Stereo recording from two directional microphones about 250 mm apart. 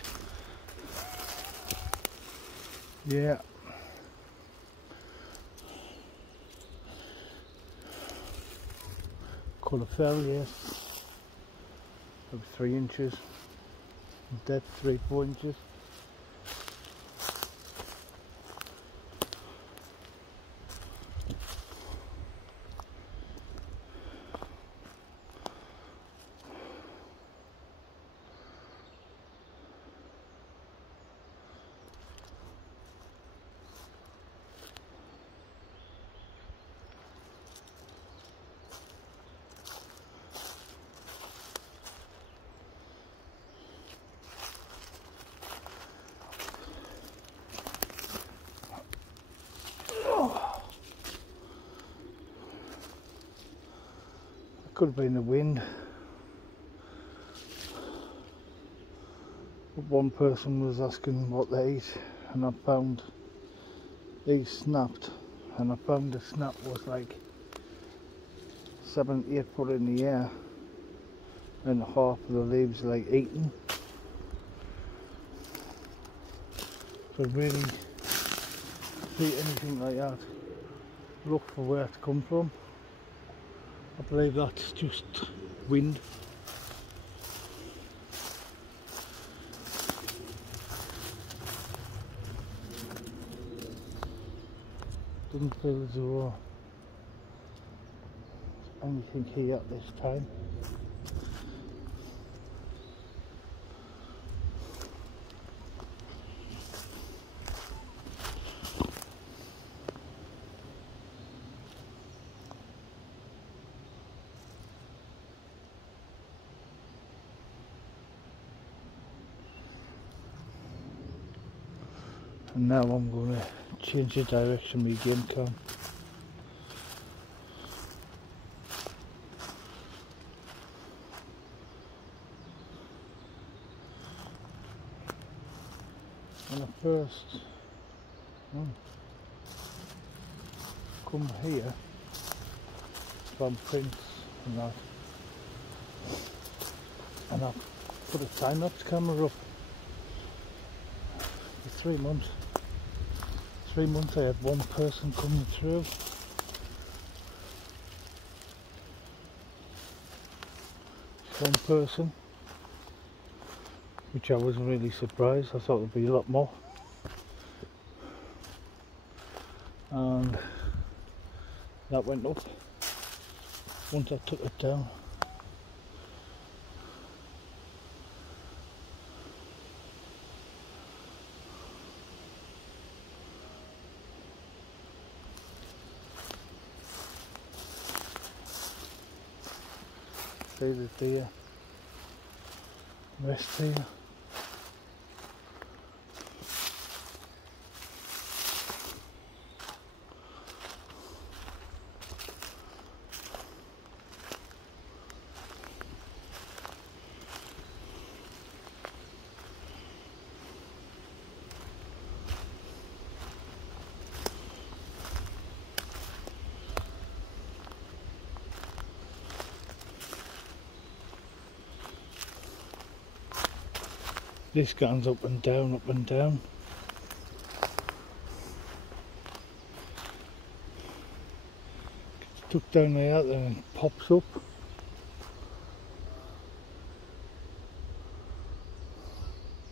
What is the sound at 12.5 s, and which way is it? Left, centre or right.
Speech, centre.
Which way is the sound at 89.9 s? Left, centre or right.
Centre.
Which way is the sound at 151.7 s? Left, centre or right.
Centre.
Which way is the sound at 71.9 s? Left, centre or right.
Centre.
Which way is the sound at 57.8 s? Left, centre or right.
Left.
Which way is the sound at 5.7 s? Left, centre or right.
Left.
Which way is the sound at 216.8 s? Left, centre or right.
Centre.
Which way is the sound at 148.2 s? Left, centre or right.
Centre.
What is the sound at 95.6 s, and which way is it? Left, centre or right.
Speech, centre.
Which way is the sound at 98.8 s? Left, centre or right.
Centre.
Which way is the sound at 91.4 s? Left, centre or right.
Centre.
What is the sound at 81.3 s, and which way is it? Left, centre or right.
Speech, centre.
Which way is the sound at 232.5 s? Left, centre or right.
Left.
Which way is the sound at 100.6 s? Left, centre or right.
Centre.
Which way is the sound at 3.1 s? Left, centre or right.
Centre.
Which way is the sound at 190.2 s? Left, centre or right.
Centre.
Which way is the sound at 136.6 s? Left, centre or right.
Centre.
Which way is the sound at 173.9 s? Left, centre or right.
Left.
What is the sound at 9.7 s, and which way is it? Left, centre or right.
Speech, left.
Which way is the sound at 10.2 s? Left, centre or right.
Centre.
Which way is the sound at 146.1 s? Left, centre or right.
Centre.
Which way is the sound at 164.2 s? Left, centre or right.
Centre.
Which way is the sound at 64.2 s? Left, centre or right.
Centre.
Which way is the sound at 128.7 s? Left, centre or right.
Centre.